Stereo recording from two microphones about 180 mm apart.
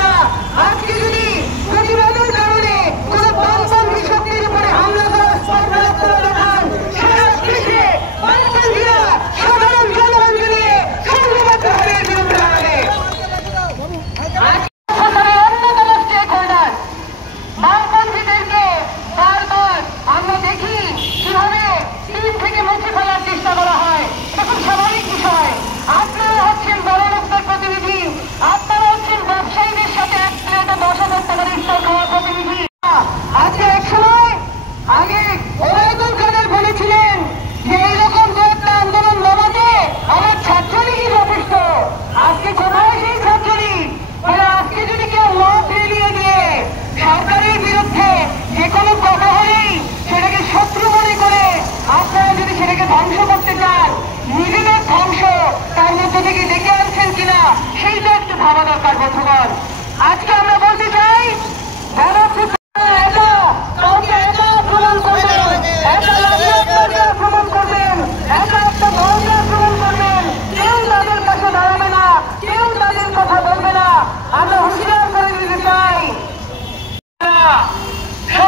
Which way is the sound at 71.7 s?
20° right (ahead or behind).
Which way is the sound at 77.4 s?
30° right (ahead or behind).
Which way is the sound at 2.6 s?
65° right (ahead or behind).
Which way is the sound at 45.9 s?
65° right (ahead or behind).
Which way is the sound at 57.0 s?
60° right (ahead or behind).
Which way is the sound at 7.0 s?
55° right (ahead or behind).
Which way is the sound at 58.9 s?
60° right (ahead or behind).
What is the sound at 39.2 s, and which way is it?
Vehicle, 65° right (ahead or behind).